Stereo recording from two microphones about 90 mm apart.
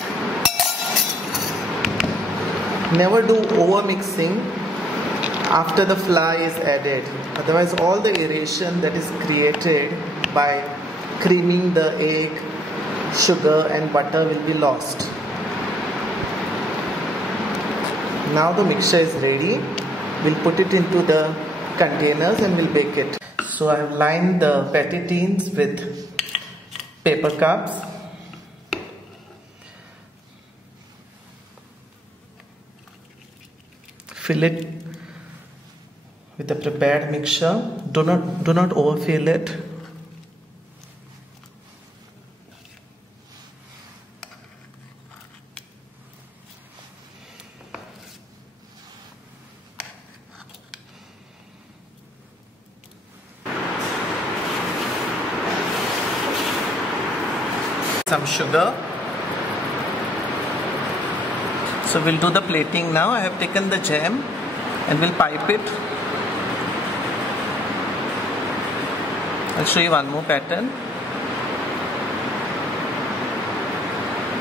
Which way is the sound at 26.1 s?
Centre (ahead or behind).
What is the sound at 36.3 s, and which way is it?
Speech, 10° right (ahead or behind).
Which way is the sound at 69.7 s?
20° left (ahead or behind).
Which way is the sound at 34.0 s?
10° right (ahead or behind).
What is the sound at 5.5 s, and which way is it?
A man's voice, 45° right (ahead or behind).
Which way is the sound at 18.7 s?
40° right (ahead or behind).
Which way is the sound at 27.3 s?
15° right (ahead or behind).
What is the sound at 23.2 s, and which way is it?
Speech, 15° right (ahead or behind).